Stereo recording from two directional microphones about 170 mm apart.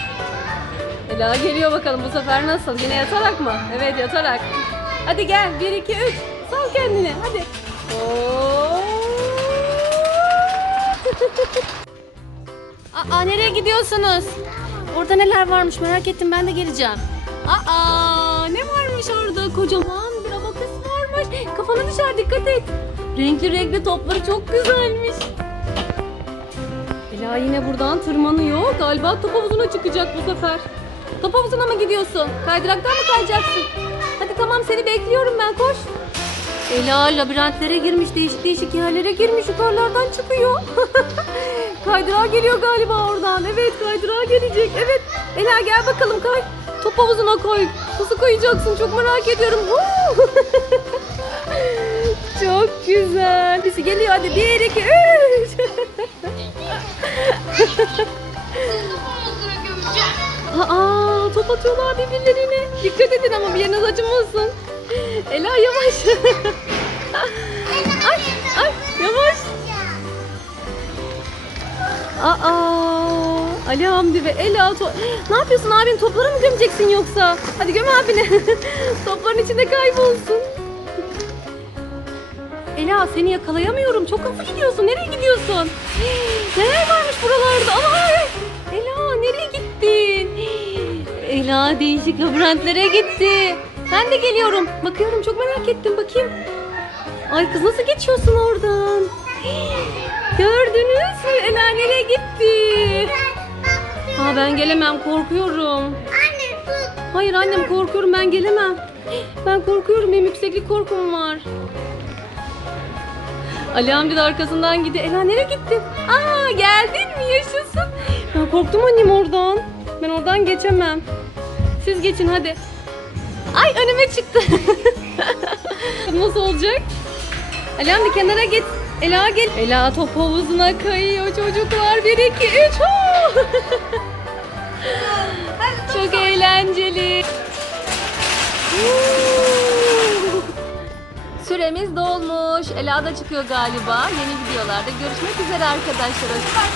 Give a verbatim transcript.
Ela geliyor bakalım bu sefer nasıl? Yine yatarak mı? Evet, yatarak. Hadi gel. bir iki üç. Sal kendini. Hadi. Aa, nereye gidiyorsunuz? Orada neler varmış merak ettim, ben de geleceğim. Aa, ne varmış orada? Kocaman bir abakus varmış. Kafanı düşer, dikkat et. Renkli renkli topları çok güzelmiş. Ela yine buradan tırmanıyor. Galiba top havuzuna çıkacak bu sefer. Top havuzuna mı gidiyorsun? Kaydıraktan mı kayacaksın? Hadi tamam, seni bekliyorum ben, koş. Ela labirentlere girmiş, değişik değişik yerlere girmiş, yukarılardan çıkıyor. Kaydırağa geliyor galiba oradan. Evet, kaydırağa gelecek. Evet, Ela gel bakalım, kay. Top havuzuna koy. Nasıl kayacaksın? Çok merak ediyorum. Çok güzel. Birisi geliyor, hadi bir iki üç. Aa, top atıyorlar birbirlerine. Dikkat edin ama bir yeriniz acımasın. Ela yavaş. Ay, ay, yavaş. Aa, Ali Hamdi ve Ela to ne yapıyorsun abin? Topları mı gömeceksin yoksa? Hadi göm abine. Topların içinde kaybolsun. Ela seni yakalayamıyorum. Çok hızlı gidiyorsun. Nereye gidiyorsun? Neler varmış buralarda? Ay, Ela nereye gittin? Ela değişik labirentlere gitti. Ben de geliyorum. Bakıyorum, çok merak ettim. Bakayım. Ay kız, nasıl geçiyorsun oradan? Gördünüz mü? Ela nereye gitti? Aa, ben gelemem, korkuyorum. Anne tut. Hayır annem, korkuyorum, ben gelemem. Ben korkuyorum, benim yükseklik korkum var. Ali Hamdi de arkasından gidiyor. Ela nereye gittin? Aa, geldin mi? Yaşasın. Ben korktum annem oradan. Ben oradan geçemem. Siz geçin hadi. Ay, önüme çıktı. Nasıl olacak? Ali Hamdi kenara git. Ela gel. Ela top havuzuna kayıyor çocuklar. bir iki üç. Çok eğlenceli. Süremiz dolmuş. Ela da çıkıyor galiba. Yeni videolarda görüşmek üzere arkadaşlar.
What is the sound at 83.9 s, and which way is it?
Speech, 5° left (ahead or behind).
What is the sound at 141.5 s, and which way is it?
A woman's voice, centre (ahead or behind).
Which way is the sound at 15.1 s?
30° left (ahead or behind).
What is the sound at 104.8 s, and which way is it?
A woman's voice, centre (ahead or behind).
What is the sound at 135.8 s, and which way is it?
Music, centre (ahead or behind).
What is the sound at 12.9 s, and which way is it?
A woman's voice, 15° left (ahead or behind).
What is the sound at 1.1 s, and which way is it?
Speech, 5° left (ahead or behind).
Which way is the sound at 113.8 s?
Centre (ahead or behind).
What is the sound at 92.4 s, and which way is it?
Speech, centre (ahead or behind).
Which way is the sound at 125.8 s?
5° left (ahead or behind).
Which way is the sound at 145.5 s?
Centre (ahead or behind).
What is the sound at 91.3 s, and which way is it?
Speech, 5° left (ahead or behind).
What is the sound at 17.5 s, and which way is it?
Music, 20° left (ahead or behind).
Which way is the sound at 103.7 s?
Centre (ahead or behind).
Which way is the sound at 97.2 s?
5° left (ahead or behind).